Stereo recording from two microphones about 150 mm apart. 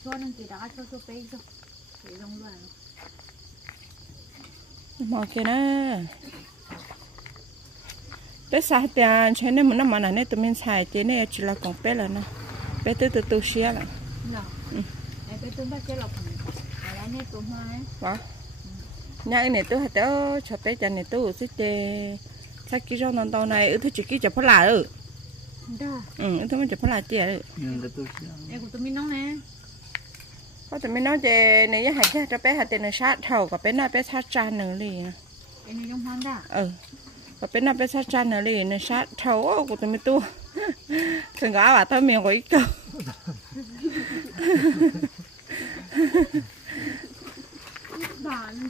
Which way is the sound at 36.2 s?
40° right (ahead or behind).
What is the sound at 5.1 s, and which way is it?
Speech, 35° right (ahead or behind).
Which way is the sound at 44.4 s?
50° right (ahead or behind).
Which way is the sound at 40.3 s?
35° right (ahead or behind).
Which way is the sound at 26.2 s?
55° right (ahead or behind).